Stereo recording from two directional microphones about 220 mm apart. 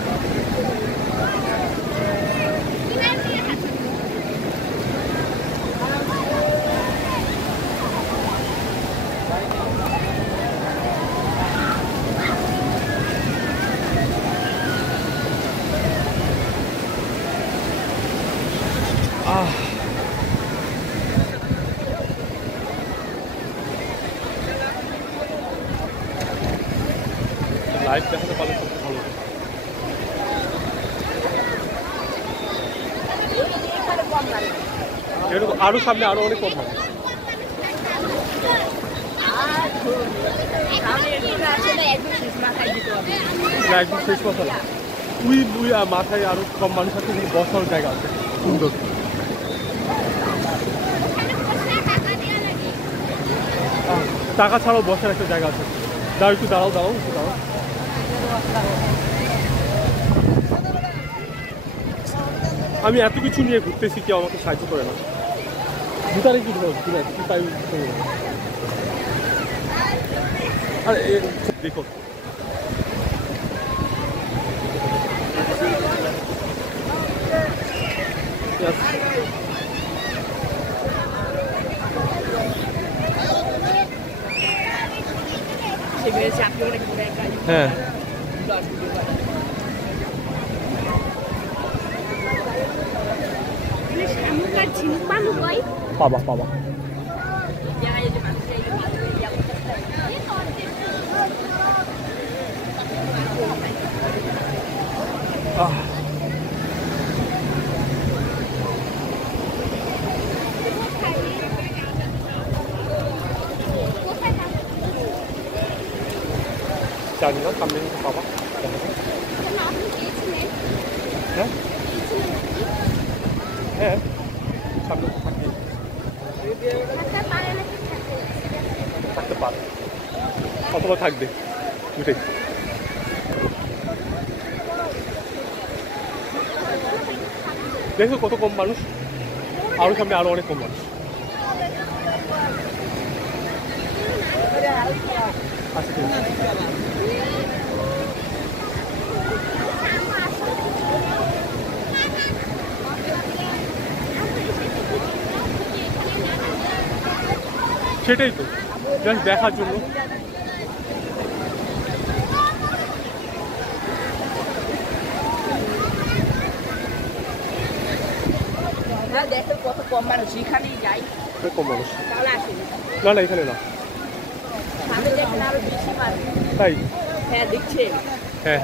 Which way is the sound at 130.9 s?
5° left (ahead or behind).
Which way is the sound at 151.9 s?
35° right (ahead or behind).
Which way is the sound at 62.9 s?
5° right (ahead or behind).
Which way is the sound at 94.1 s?
30° right (ahead or behind).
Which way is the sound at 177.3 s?
30° left (ahead or behind).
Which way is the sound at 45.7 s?
5° left (ahead or behind).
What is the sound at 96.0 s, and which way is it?
Speech, 15° right (ahead or behind).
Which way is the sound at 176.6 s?
15° left (ahead or behind).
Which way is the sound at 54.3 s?
10° left (ahead or behind).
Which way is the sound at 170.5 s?
50° left (ahead or behind).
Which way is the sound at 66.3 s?
25° right (ahead or behind).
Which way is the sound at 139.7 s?
5° right (ahead or behind).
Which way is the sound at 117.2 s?
5° right (ahead or behind).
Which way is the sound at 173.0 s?
5° left (ahead or behind).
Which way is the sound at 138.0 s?
5° left (ahead or behind).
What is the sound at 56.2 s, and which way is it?
Speech, 5° left (ahead or behind).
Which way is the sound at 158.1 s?
5° left (ahead or behind).